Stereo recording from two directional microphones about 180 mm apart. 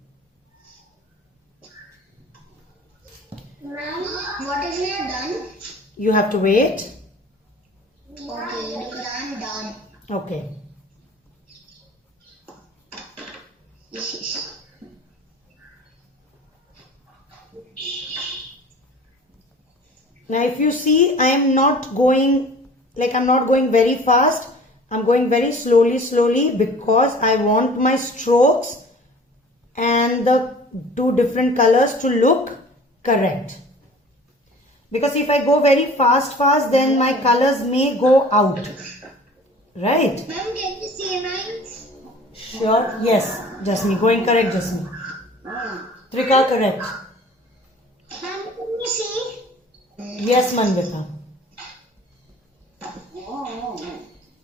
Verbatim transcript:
Ma'am, what if we are done? You have to wait. Okay, because I am done. Okay. This is. Now if you see, I am not going, like I'm not going very fast. I'm going very slowly, slowly because I want my strokes and the two different colors to look correct. Because if I go very fast, fast, then my colors may go out. Right? Ma'am, can you see lines? Sure. Yes, Jasmine. Going correct, Jasmine. Trika, correct. Ma'am, can you see? Yes, Manvita.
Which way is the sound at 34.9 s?
35° left (ahead or behind).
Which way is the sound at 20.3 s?
45° left (ahead or behind).